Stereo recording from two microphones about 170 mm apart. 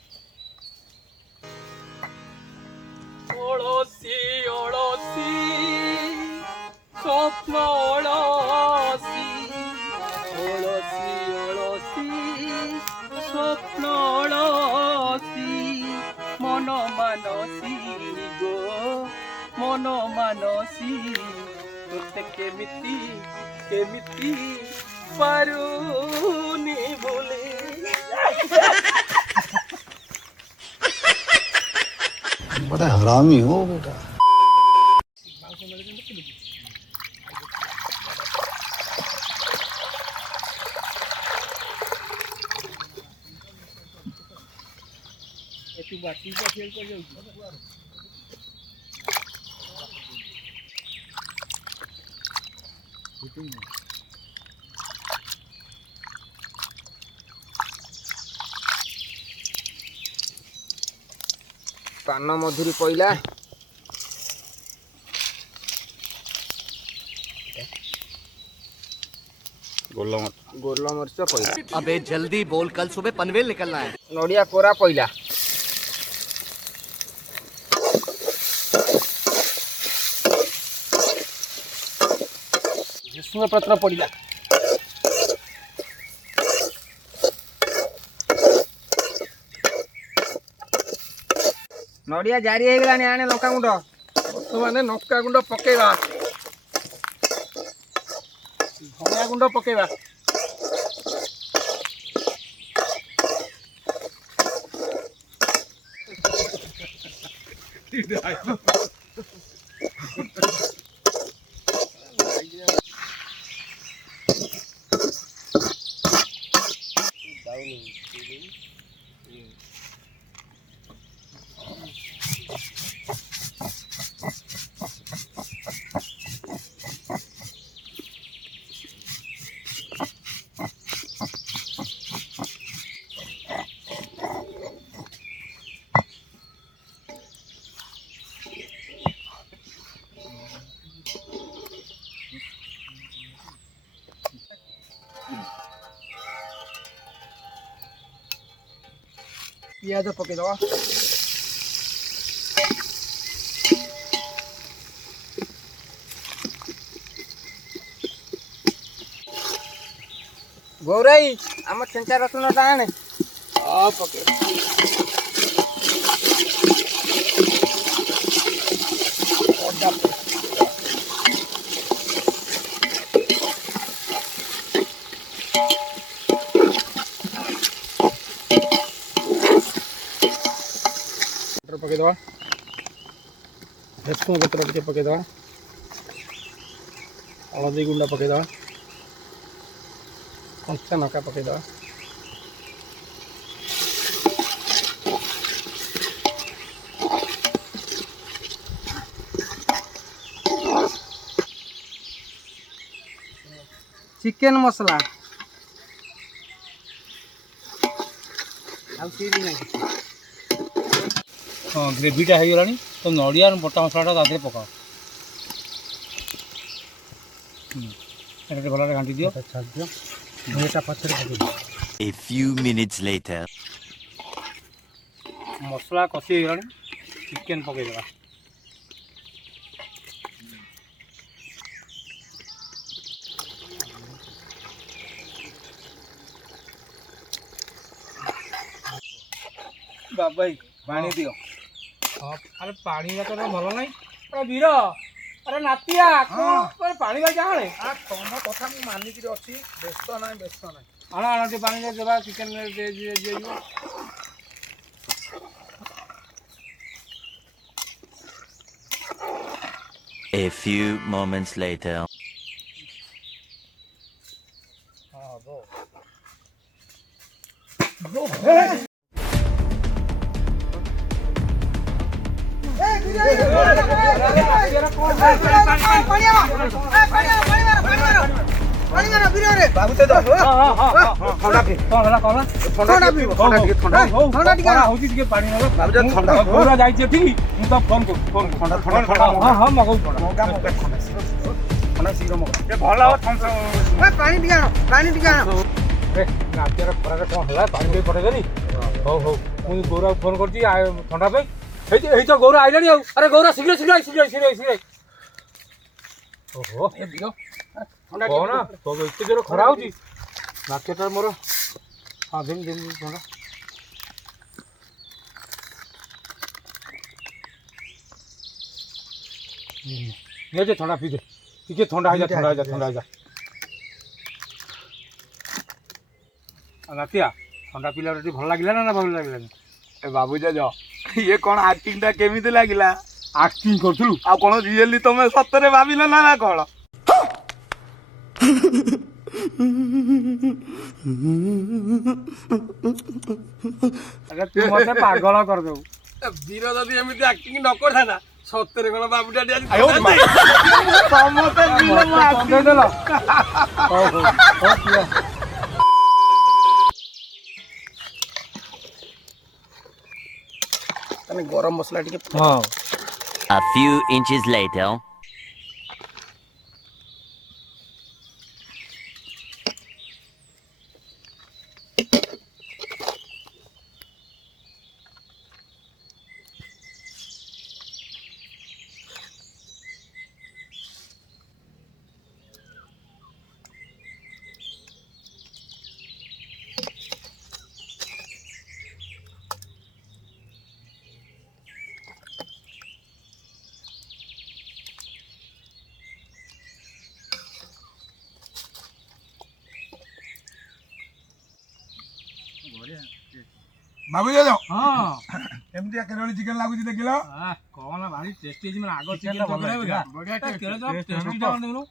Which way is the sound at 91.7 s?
5° right (ahead or behind).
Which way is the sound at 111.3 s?
35° left (ahead or behind).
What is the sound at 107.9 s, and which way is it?
Speech, 20° left (ahead or behind).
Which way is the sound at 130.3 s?
10° left (ahead or behind).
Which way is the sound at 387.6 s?
Centre (ahead or behind).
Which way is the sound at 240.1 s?
Centre (ahead or behind).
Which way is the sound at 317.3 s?
Centre (ahead or behind).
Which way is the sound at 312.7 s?
5° right (ahead or behind).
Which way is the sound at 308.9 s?
5° right (ahead or behind).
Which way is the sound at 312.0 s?
5° right (ahead or behind).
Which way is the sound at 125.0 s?
Centre (ahead or behind).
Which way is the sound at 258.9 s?
20° left (ahead or behind).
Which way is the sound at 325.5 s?
25° right (ahead or behind).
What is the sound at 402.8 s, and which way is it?
Bird, 35° left (ahead or behind).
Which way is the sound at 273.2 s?
5° right (ahead or behind).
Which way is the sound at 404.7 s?
20° left (ahead or behind).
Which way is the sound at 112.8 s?
Centre (ahead or behind).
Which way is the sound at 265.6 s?
25° left (ahead or behind).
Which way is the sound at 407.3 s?
15° left (ahead or behind).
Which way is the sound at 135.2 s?
Centre (ahead or behind).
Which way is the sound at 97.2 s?
Centre (ahead or behind).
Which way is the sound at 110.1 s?
Centre (ahead or behind).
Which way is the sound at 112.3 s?
20° left (ahead or behind).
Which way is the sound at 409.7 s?
35° left (ahead or behind).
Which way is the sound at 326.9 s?
5° left (ahead or behind).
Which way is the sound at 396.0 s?
Centre (ahead or behind).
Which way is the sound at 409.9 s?
15° left (ahead or behind).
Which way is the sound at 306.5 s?
5° left (ahead or behind).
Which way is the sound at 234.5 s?
Centre (ahead or behind).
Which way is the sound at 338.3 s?
Centre (ahead or behind).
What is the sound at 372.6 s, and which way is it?
Bird, centre (ahead or behind).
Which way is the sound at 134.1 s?
10° left (ahead or behind).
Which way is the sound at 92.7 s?
5° left (ahead or behind).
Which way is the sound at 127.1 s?
Centre (ahead or behind).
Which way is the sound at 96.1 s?
5° right (ahead or behind).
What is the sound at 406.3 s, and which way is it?
A man's voice, centre (ahead or behind).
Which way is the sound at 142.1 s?
Centre (ahead or behind).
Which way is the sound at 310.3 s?
Centre (ahead or behind).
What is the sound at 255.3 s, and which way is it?
Fill, centre (ahead or behind).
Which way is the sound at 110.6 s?
20° left (ahead or behind).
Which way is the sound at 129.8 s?
Centre (ahead or behind).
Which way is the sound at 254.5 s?
25° left (ahead or behind).